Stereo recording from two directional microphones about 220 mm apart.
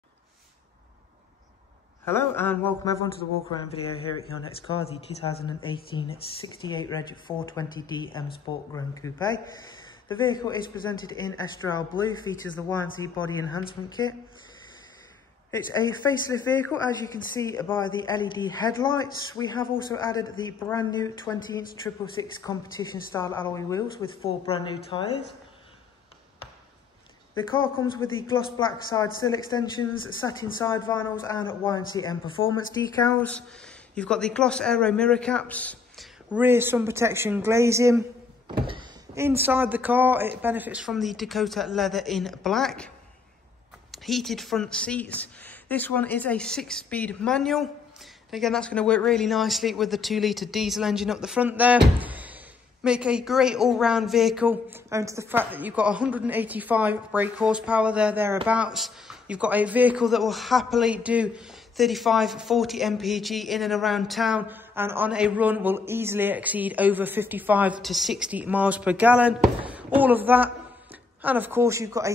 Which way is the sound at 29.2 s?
20° left (ahead or behind).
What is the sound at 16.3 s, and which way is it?
Speech, 15° left (ahead or behind).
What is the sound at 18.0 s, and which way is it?
Speech, 20° left (ahead or behind).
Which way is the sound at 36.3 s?
10° right (ahead or behind).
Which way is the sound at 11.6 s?
60° left (ahead or behind).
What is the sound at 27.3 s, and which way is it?
A man's voice, 65° left (ahead or behind).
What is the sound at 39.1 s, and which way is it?
Speech, 10° right (ahead or behind).